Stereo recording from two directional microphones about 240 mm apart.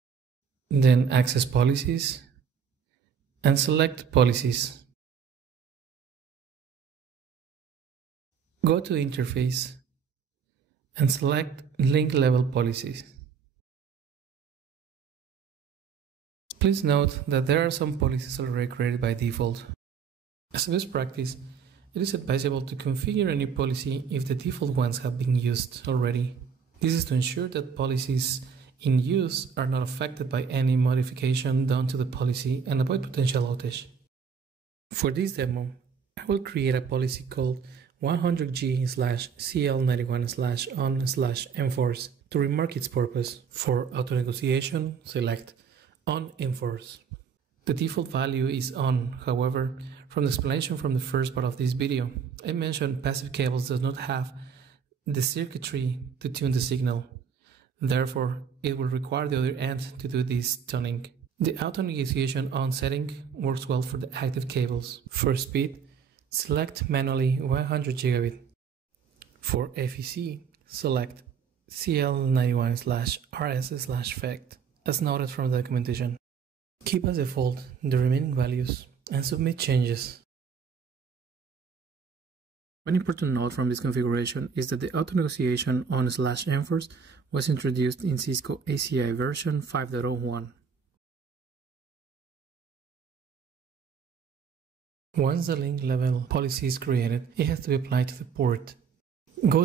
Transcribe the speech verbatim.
Then access policies and select policies. Go to interface and select link level policies. Please note that there are some policies already created by default. As a best practice, it is advisable to configure a new policy if the default ones have been used already. This is to ensure that policies in use are not affected by any modification done to the policy and avoid potential outage. For this demo, I will create a policy called one hundred G slash C L ninety-one slash on slash enforce to remark its purpose. For auto negotiation, select on enforce. The default value is on. However, from the explanation from the first part of this video, I mentioned passive cables does not have the circuitry to tune the signal. Therefore, it will require the other end to do this tuning. The auto negotiation on setting works well for the active cables. For speed, select manually one hundred gigabit. For F E C, select C L ninety-one slash R S slash F E C T as noted from the documentation. Keep as default the remaining values and submit changes. One important note from this configuration is that the auto negotiation on slash enforce was introduced in Cisco A C I version five point oh one. Once the link level policy is created, it has to be applied to the port. Go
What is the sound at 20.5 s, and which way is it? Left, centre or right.
Speech, right.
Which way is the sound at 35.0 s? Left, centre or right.
Right.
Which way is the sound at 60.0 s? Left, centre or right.
Right.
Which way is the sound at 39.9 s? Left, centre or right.
Right.